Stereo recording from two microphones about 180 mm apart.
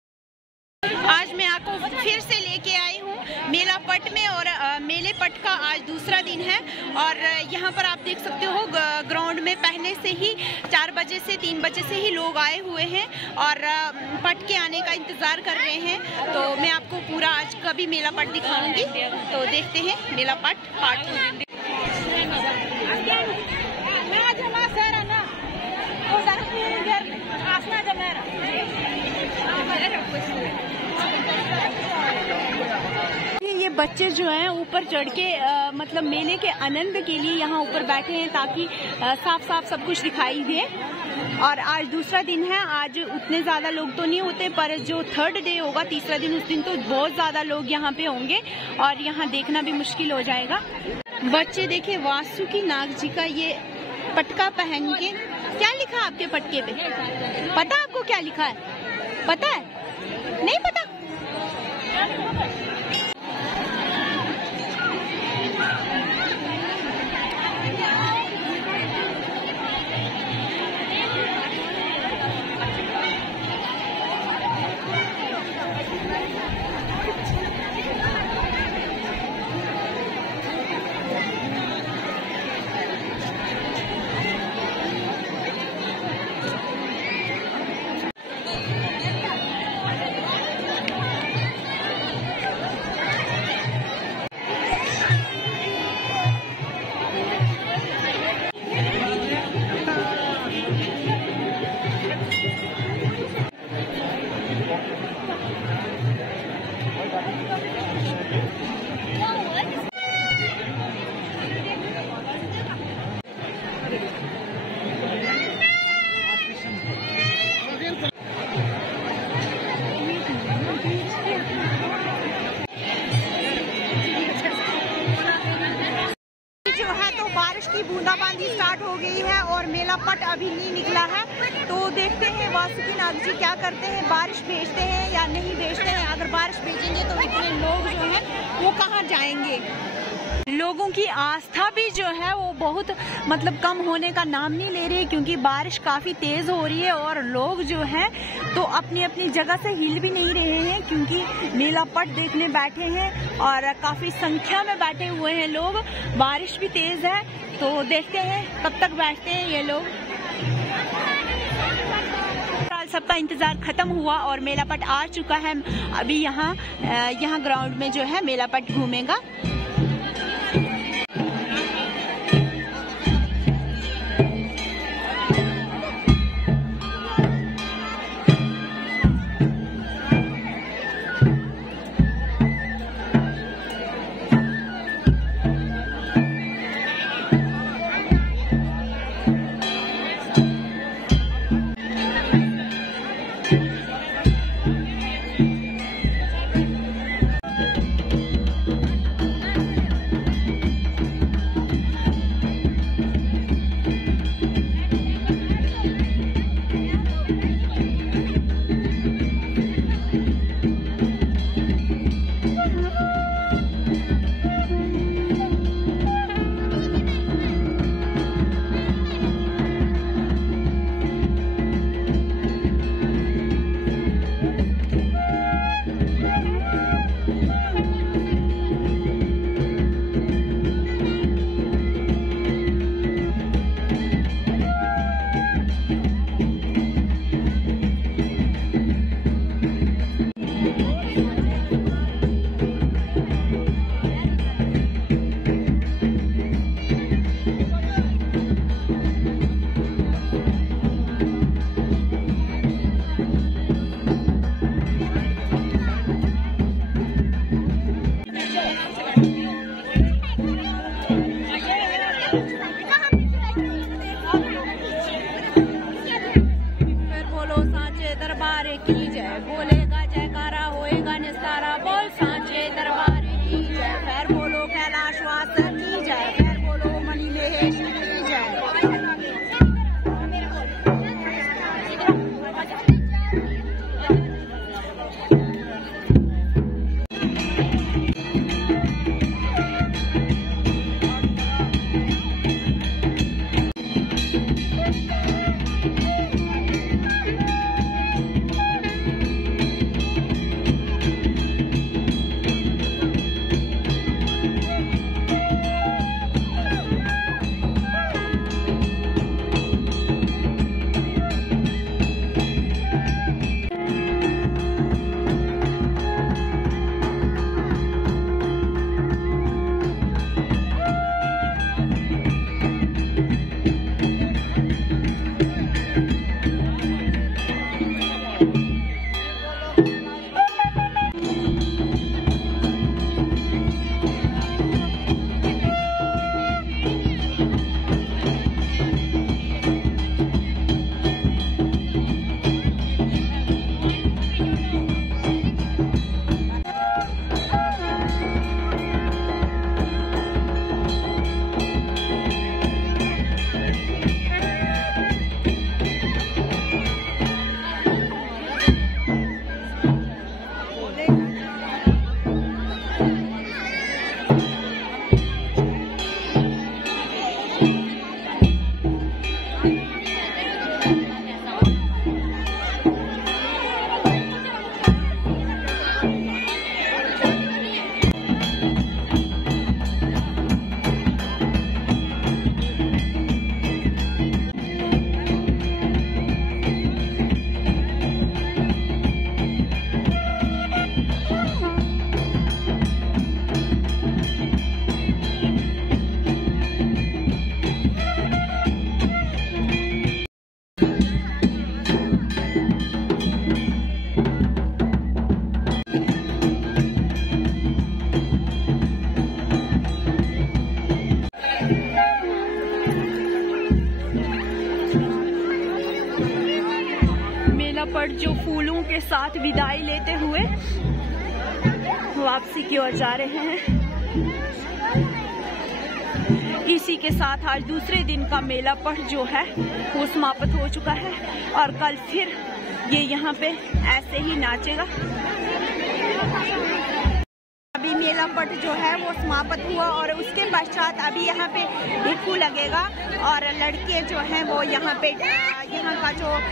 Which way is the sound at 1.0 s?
5° left (ahead or behind).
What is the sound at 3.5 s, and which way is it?
A woman's voice, centre (ahead or behind).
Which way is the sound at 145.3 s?
Centre (ahead or behind).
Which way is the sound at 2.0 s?
5° left (ahead or behind).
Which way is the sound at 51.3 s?
Centre (ahead or behind).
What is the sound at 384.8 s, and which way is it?
Music, 45° left (ahead or behind).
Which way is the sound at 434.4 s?
10° left (ahead or behind).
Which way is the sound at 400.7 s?
65° left (ahead or behind).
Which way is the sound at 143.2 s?
10° left (ahead or behind).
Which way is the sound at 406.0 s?
45° left (ahead or behind).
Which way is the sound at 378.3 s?
35° left (ahead or behind).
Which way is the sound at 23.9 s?
35° right (ahead or behind).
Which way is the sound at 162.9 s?
5° left (ahead or behind).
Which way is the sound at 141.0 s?
5° left (ahead or behind).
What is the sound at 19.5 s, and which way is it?
A woman's voice, 5° left (ahead or behind).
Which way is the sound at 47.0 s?
Centre (ahead or behind).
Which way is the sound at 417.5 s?
5° left (ahead or behind).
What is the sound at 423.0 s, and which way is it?
Music, 15° left (ahead or behind).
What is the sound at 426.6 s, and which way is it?
Speech, 15° left (ahead or behind).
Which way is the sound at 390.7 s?
35° left (ahead or behind).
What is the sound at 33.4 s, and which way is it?
A woman's voice, 15° right (ahead or behind).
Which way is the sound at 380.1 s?
15° left (ahead or behind).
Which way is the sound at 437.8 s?
15° left (ahead or behind).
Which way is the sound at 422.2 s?
10° left (ahead or behind).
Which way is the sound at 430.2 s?
10° left (ahead or behind).